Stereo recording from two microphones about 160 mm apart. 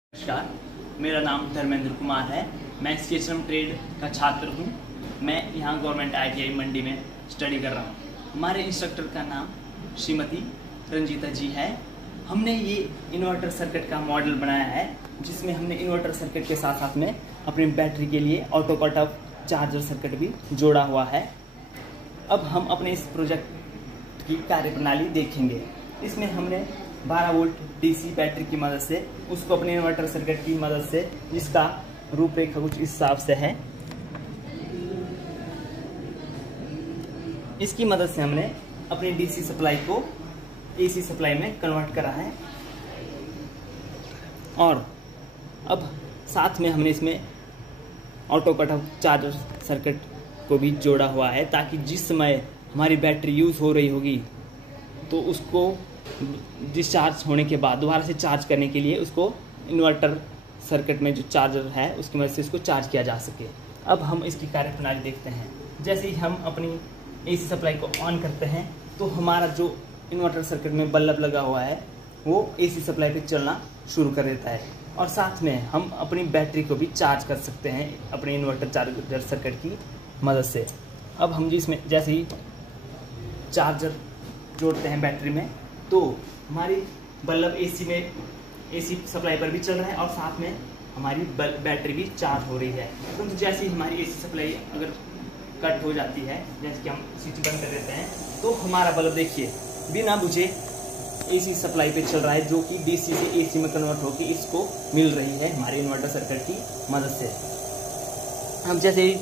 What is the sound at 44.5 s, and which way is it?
Speech, 50° right (ahead or behind).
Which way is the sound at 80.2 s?
25° right (ahead or behind).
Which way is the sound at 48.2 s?
30° right (ahead or behind).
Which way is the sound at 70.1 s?
25° right (ahead or behind).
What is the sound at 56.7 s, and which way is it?
A man's voice, 40° right (ahead or behind).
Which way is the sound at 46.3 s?
30° right (ahead or behind).